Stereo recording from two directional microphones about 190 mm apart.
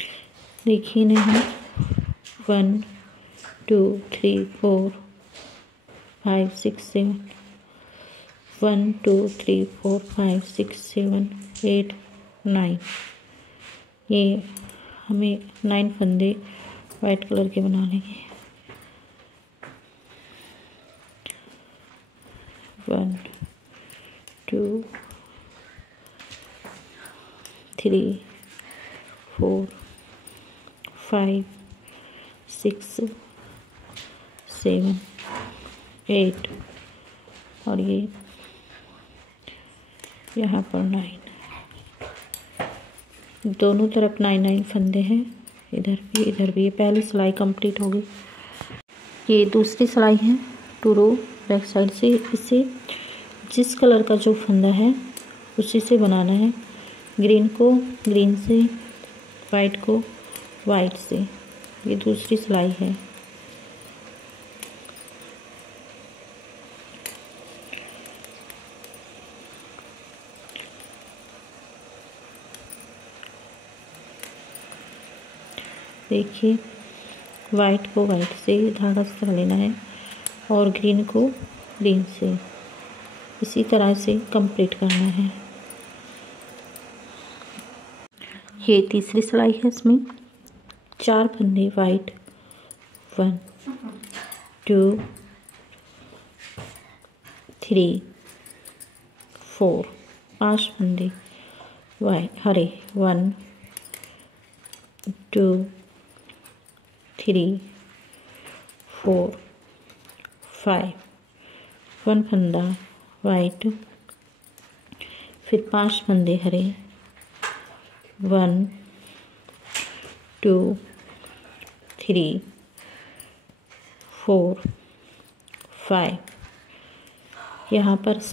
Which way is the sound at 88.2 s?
10° left (ahead or behind).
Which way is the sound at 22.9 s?
35° left (ahead or behind).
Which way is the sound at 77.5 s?
35° left (ahead or behind).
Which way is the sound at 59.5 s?
35° left (ahead or behind).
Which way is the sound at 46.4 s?
40° left (ahead or behind).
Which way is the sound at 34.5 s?
40° left (ahead or behind).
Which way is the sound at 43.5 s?
40° left (ahead or behind).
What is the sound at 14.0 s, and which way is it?
Speech, 40° left (ahead or behind).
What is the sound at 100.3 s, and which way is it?
Speech, 35° left (ahead or behind).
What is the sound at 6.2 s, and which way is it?
Speech, 40° left (ahead or behind).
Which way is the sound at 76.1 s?
40° left (ahead or behind).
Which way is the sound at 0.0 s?
35° left (ahead or behind).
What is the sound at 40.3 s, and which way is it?
Speech, 35° left (ahead or behind).